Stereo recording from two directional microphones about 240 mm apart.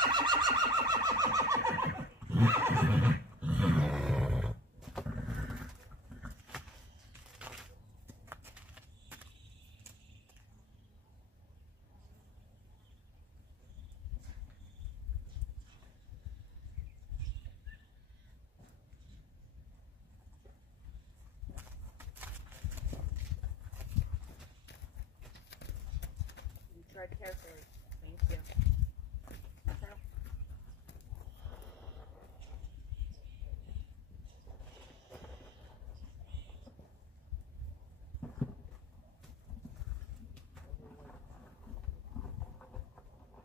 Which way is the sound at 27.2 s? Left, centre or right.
Left.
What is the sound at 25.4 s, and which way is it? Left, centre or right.
Clip-clop, left.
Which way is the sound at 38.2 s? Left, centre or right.
Centre.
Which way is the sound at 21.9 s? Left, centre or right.
Centre.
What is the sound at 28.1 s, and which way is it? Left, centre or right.
Horse, left.